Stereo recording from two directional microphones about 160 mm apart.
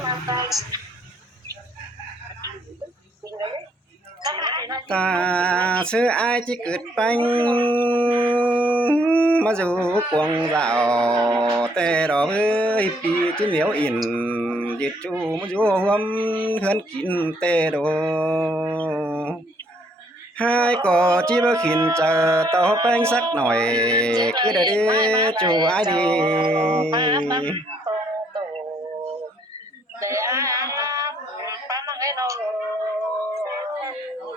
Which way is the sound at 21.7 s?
15° right (ahead or behind).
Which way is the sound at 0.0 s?
25° right (ahead or behind).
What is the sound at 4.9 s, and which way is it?
Speech, 5° left (ahead or behind).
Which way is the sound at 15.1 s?
15° right (ahead or behind).